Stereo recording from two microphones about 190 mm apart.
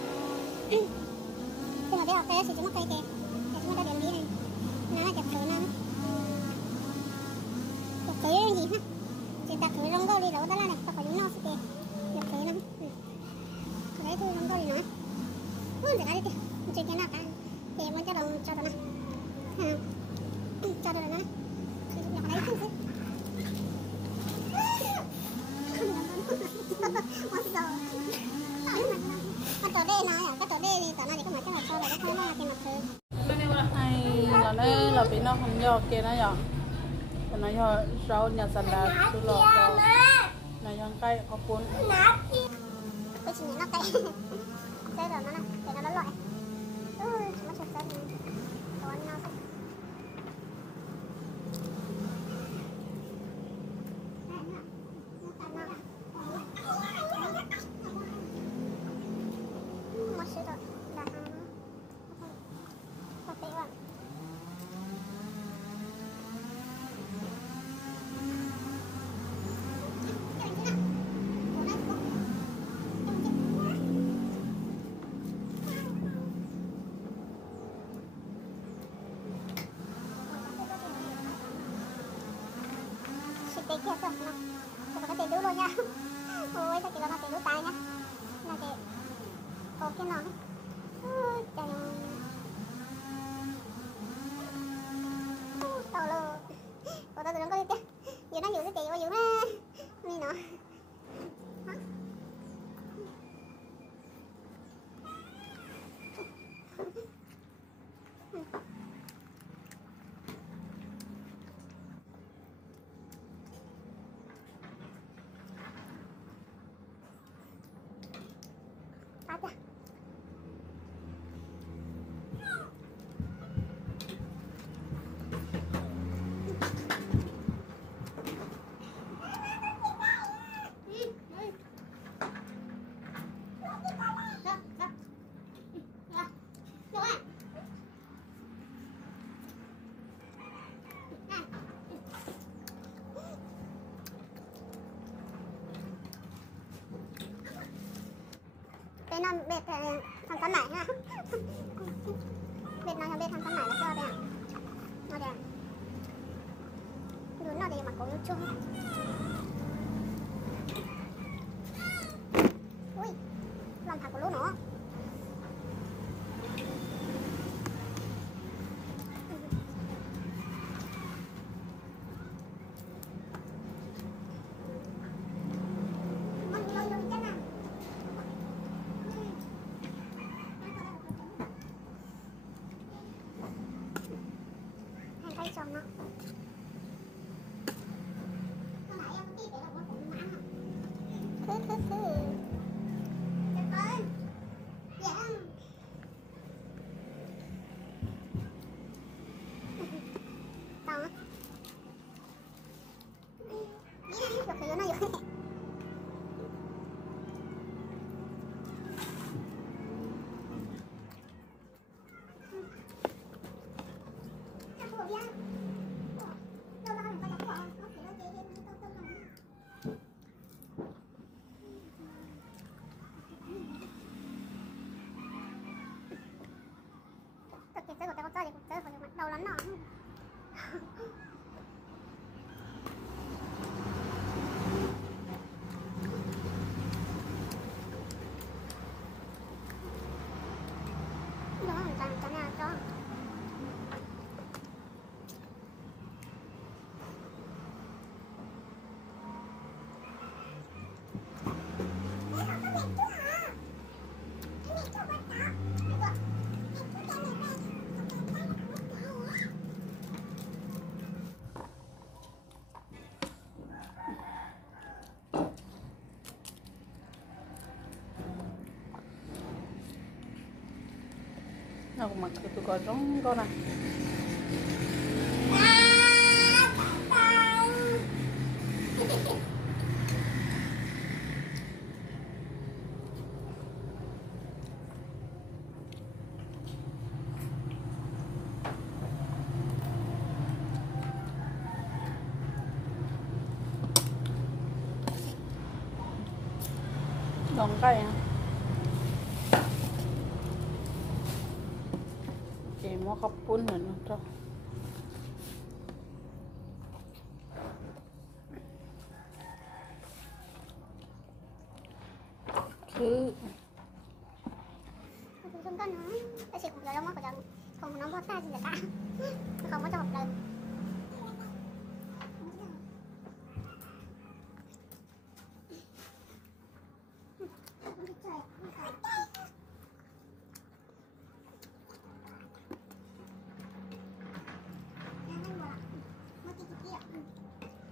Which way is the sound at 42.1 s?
65° left (ahead or behind).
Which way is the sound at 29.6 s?
25° right (ahead or behind).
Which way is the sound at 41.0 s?
Centre (ahead or behind).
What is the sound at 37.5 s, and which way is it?
A woman's voice, centre (ahead or behind).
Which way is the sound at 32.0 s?
25° right (ahead or behind).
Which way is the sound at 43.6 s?
Centre (ahead or behind).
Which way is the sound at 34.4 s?
Centre (ahead or behind).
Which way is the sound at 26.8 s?
15° right (ahead or behind).